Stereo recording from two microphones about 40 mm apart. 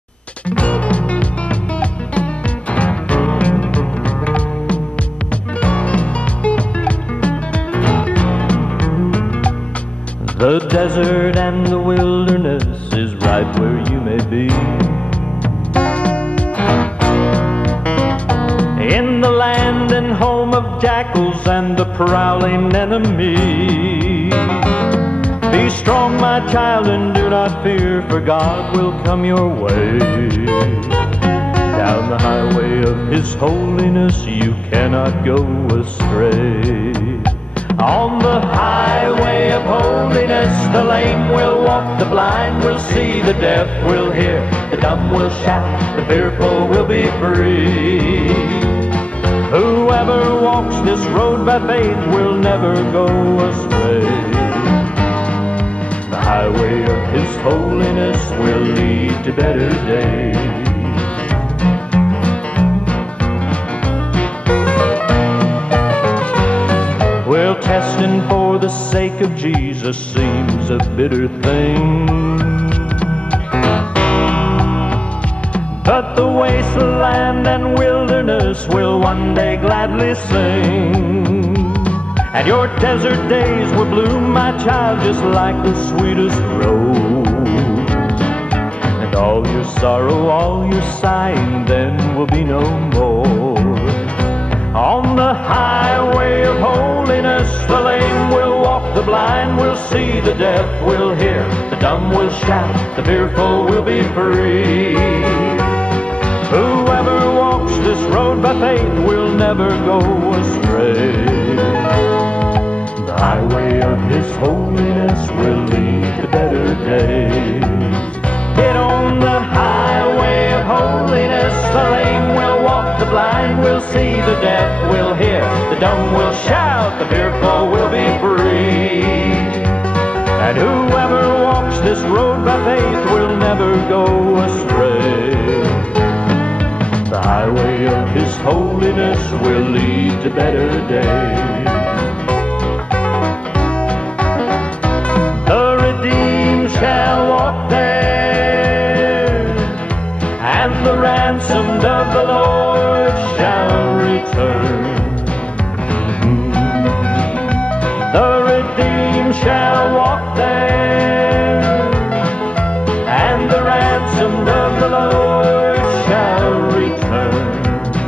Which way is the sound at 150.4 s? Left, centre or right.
Left.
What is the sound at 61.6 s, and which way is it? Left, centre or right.
Music, left.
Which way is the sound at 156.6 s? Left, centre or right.
Left.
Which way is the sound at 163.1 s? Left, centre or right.
Left.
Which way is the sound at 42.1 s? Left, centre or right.
Left.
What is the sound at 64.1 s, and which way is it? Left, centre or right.
Music, left.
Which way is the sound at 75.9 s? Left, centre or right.
Left.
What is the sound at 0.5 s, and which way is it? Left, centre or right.
Music, left.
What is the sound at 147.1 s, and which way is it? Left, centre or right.
Music, left.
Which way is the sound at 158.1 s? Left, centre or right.
Left.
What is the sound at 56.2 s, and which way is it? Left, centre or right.
Music, left.